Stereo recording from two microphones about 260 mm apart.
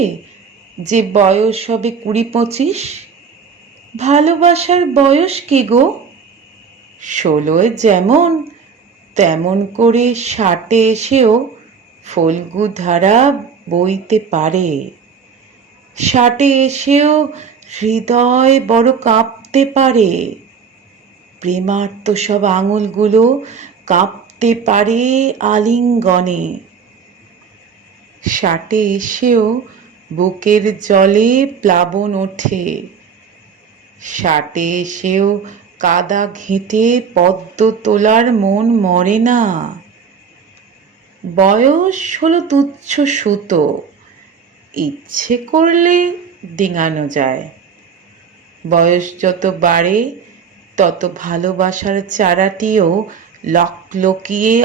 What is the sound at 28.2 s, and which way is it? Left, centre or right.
Speech, right.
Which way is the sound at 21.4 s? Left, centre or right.
Right.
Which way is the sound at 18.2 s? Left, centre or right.
Right.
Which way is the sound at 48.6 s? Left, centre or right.
Right.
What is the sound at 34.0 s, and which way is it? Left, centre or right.
Speech, right.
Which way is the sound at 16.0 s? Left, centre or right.
Right.